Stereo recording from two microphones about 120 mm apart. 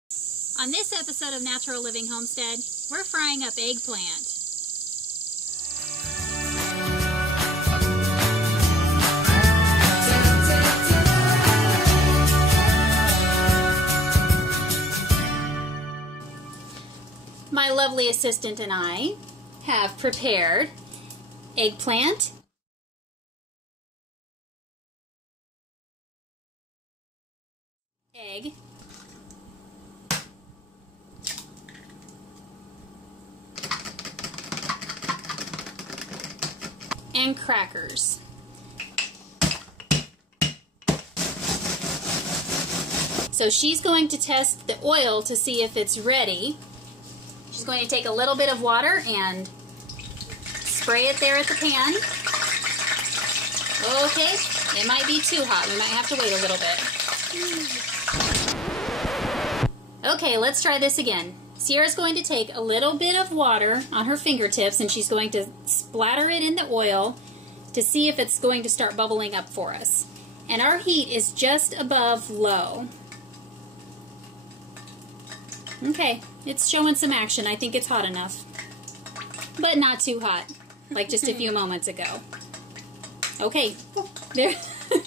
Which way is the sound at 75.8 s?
75° right (ahead or behind).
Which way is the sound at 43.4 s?
65° right (ahead or behind).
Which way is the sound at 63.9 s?
60° right (ahead or behind).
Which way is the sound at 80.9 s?
80° right.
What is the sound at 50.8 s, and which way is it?
A woman's voice, 20° right (ahead or behind).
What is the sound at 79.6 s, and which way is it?
A woman's voice, 65° right (ahead or behind).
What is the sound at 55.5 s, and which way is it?
A woman's voice, 40° right (ahead or behind).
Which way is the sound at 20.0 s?
40° right (ahead or behind).